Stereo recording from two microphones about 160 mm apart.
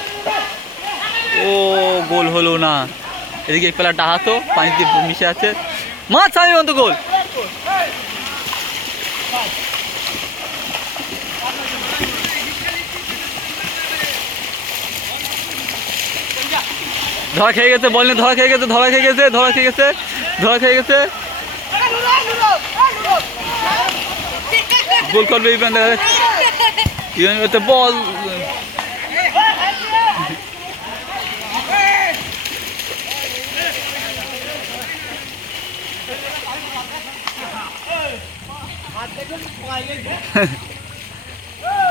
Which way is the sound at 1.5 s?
10° right (ahead or behind).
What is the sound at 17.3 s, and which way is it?
A man's voice, 10° right (ahead or behind).